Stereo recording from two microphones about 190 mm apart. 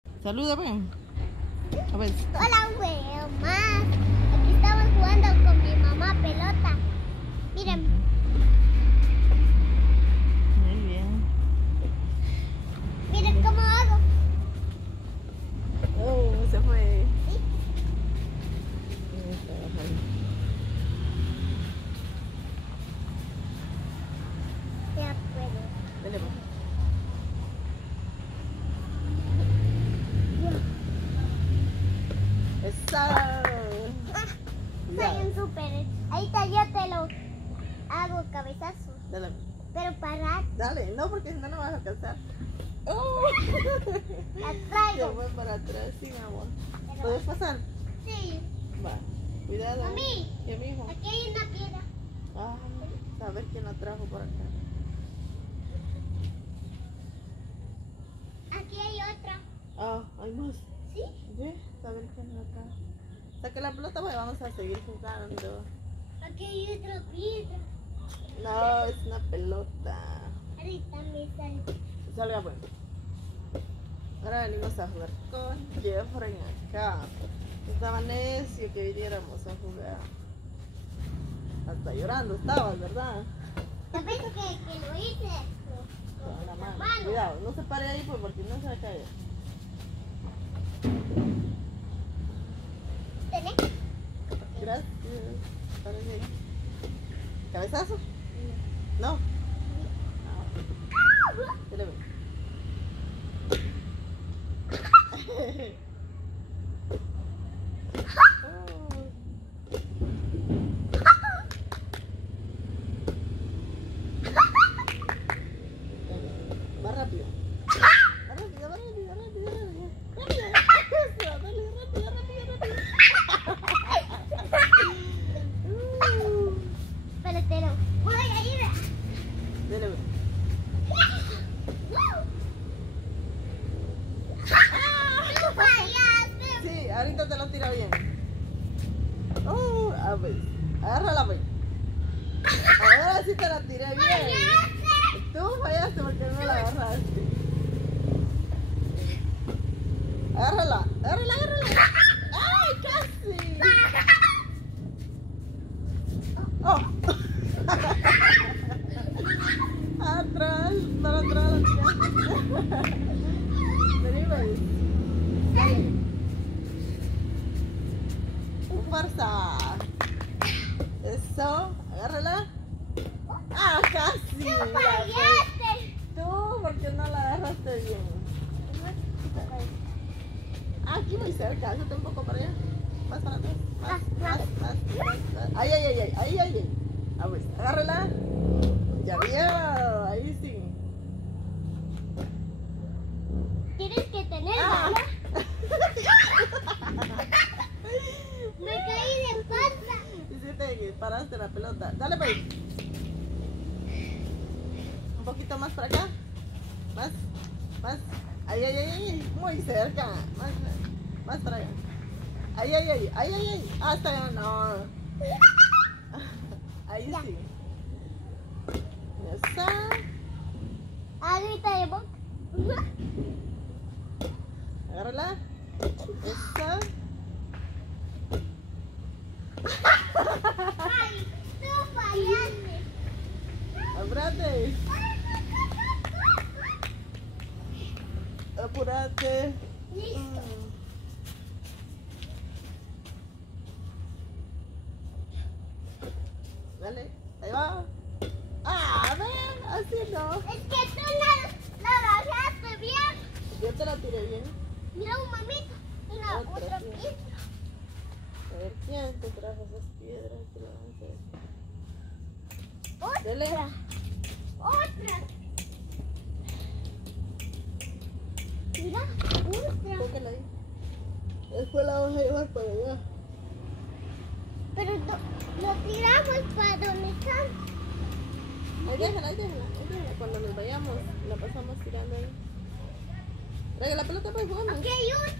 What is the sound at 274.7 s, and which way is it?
A child's voice, 30° right (ahead or behind).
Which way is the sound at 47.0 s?
20° right (ahead or behind).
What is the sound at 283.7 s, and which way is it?
Speech, 25° right (ahead or behind).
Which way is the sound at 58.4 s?
40° right (ahead or behind).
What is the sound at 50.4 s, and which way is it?
Speech, 30° right (ahead or behind).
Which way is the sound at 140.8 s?
20° right (ahead or behind).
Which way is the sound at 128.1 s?
30° left (ahead or behind).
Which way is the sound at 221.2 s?
15° left (ahead or behind).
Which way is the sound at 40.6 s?
20° right (ahead or behind).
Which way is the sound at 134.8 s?
20° right (ahead or behind).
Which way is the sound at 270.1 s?
25° right (ahead or behind).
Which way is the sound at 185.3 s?
20° right (ahead or behind).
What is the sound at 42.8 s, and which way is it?
Wail, 25° right (ahead or behind).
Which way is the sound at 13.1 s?
25° left (ahead or behind).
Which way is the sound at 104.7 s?
Centre (ahead or behind).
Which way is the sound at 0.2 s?
25° right (ahead or behind).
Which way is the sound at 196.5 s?
20° right (ahead or behind).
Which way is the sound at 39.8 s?
10° left (ahead or behind).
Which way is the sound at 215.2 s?
35° left (ahead or behind).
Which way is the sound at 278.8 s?
30° right (ahead or behind).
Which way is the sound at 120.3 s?
Centre (ahead or behind).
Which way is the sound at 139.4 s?
20° right (ahead or behind).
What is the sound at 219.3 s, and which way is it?
Clapping, 20° right (ahead or behind).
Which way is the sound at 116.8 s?
20° right (ahead or behind).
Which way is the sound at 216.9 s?
20° right (ahead or behind).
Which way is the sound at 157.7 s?
20° right (ahead or behind).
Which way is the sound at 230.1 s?
20° right (ahead or behind).